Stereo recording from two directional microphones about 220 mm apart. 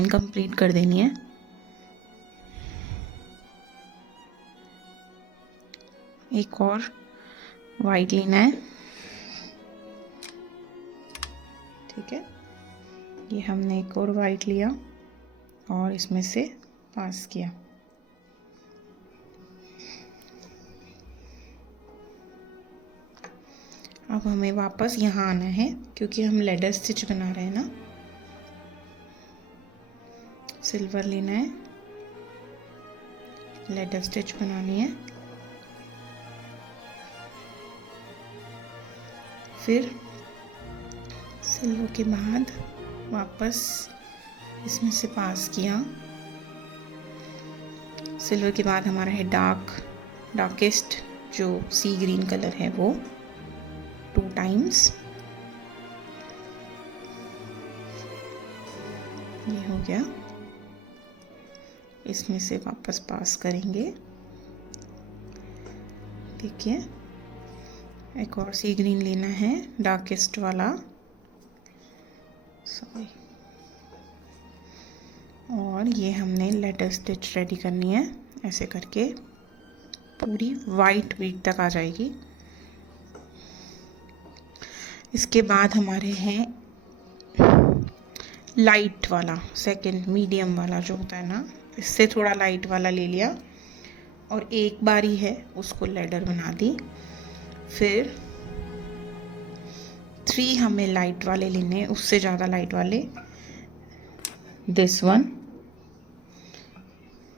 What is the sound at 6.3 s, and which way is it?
Speech, 50° right (ahead or behind).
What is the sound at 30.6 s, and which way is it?
Speech, 40° right (ahead or behind).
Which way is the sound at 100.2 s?
45° right (ahead or behind).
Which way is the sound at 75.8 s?
45° right (ahead or behind).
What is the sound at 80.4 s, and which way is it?
A woman's voice, 45° right (ahead or behind).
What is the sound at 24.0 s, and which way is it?
Speech, 45° right (ahead or behind).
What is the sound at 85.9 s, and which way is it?
A woman's voice, 45° right (ahead or behind).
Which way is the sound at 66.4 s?
40° right (ahead or behind).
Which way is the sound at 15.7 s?
45° right (ahead or behind).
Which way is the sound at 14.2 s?
35° right (ahead or behind).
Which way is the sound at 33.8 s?
40° right (ahead or behind).